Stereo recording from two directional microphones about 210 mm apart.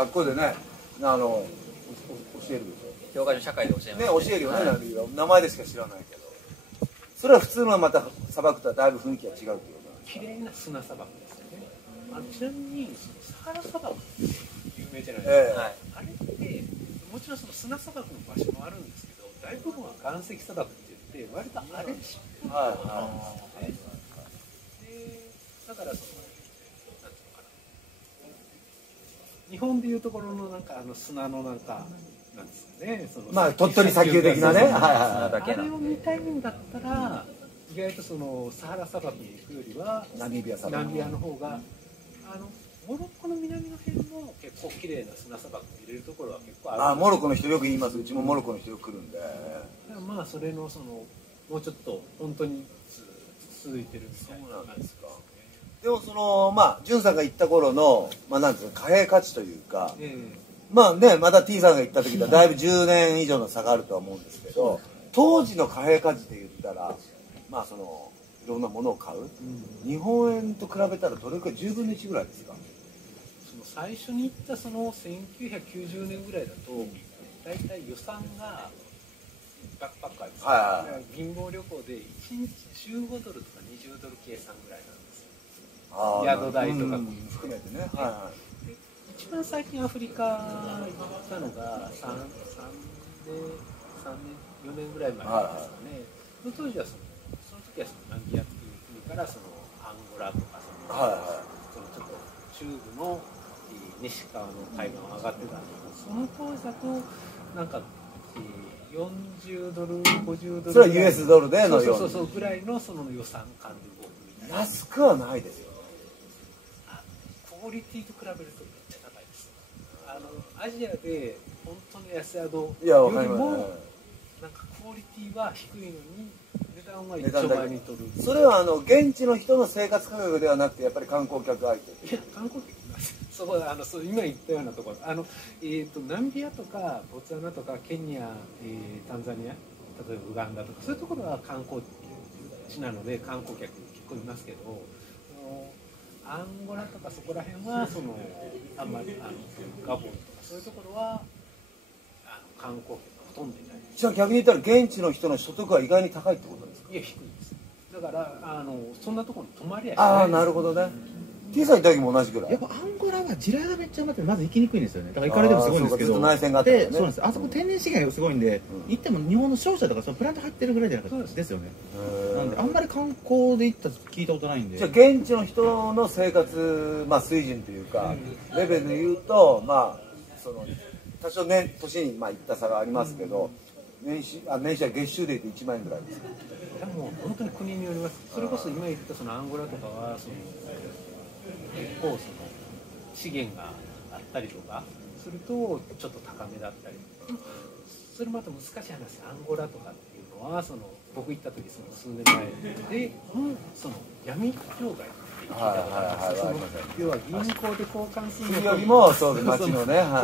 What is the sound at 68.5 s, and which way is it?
Speech, 15° right (ahead or behind).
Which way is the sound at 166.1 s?
15° right (ahead or behind).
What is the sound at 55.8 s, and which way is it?
Speech, 15° right (ahead or behind).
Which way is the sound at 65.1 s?
15° right (ahead or behind).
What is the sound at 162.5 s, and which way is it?
Speech, 40° right (ahead or behind).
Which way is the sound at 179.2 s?
15° right (ahead or behind).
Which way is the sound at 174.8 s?
15° right (ahead or behind).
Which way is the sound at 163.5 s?
40° right (ahead or behind).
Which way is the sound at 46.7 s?
15° right (ahead or behind).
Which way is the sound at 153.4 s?
Centre (ahead or behind).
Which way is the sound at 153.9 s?
15° right (ahead or behind).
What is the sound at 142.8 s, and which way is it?
A man's voice, 5° left (ahead or behind).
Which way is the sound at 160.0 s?
15° right (ahead or behind).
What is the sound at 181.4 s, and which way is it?
A man's voice, 15° right (ahead or behind).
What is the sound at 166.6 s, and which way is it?
Speech, 40° right (ahead or behind).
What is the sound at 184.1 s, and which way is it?
A man's voice, 15° right (ahead or behind).